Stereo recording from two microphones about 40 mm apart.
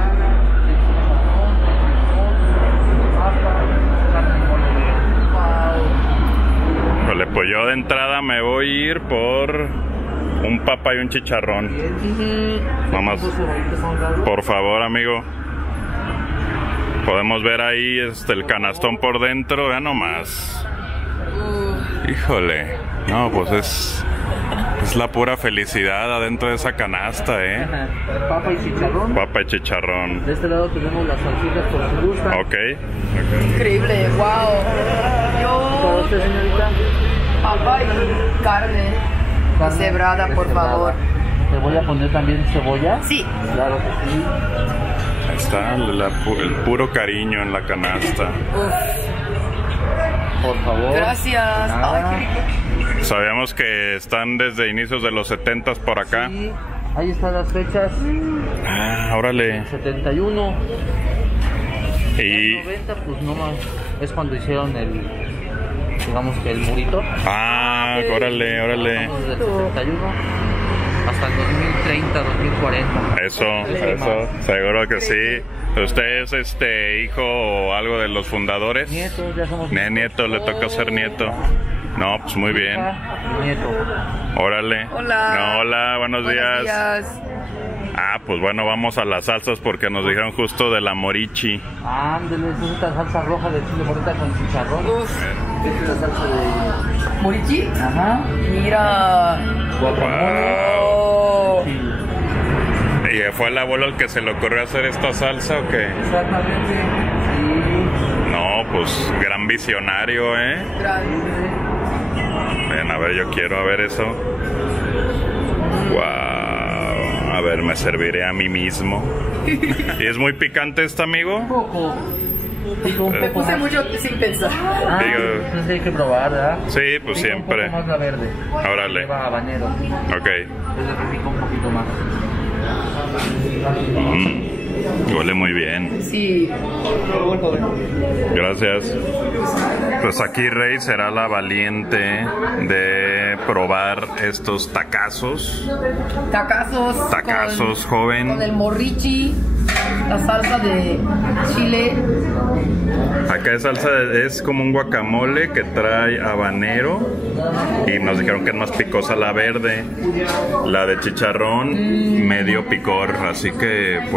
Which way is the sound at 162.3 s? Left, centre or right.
Left.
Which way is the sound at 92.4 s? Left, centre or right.
Centre.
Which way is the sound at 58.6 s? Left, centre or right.
Left.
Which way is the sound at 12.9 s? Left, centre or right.
Left.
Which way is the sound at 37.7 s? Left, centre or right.
Left.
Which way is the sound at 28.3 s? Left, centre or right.
Left.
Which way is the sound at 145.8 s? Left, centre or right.
Left.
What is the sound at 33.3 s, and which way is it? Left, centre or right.
Speech, centre.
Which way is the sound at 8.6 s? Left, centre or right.
Left.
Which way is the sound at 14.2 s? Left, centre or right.
Centre.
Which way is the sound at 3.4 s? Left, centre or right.
Left.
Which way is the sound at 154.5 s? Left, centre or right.
Left.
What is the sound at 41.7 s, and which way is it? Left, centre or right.
Speech, centre.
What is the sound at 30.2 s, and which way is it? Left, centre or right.
Speech, left.